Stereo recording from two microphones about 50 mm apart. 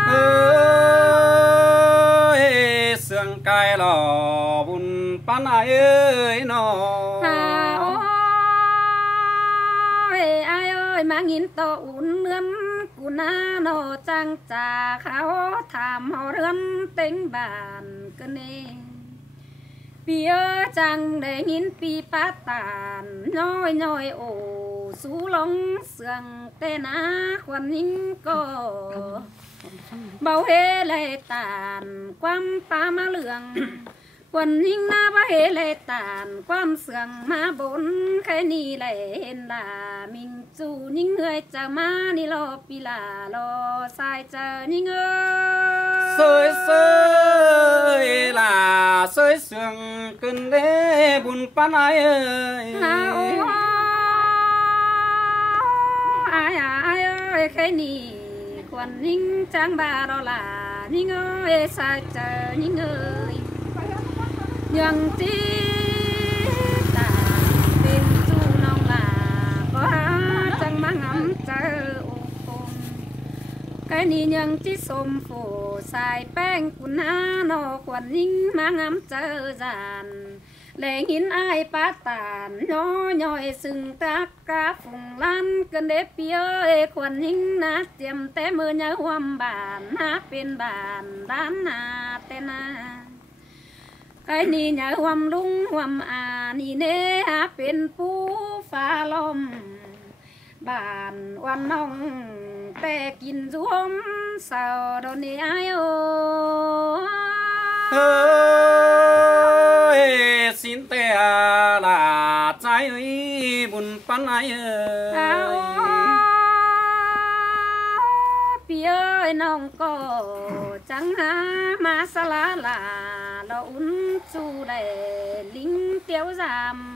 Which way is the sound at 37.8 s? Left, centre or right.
Centre.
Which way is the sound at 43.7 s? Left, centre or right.
Centre.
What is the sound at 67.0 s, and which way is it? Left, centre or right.
Vehicle, right.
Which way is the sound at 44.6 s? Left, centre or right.
Centre.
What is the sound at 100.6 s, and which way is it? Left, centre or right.
Speech, centre.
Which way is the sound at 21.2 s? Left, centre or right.
Centre.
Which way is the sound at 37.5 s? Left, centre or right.
Centre.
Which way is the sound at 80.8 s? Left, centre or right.
Centre.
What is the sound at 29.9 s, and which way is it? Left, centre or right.
Speech, centre.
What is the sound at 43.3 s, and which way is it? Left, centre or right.
Mantra, centre.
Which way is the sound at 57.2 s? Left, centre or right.
Centre.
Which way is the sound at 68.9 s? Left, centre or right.
Centre.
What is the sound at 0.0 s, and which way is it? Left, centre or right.
Music, centre.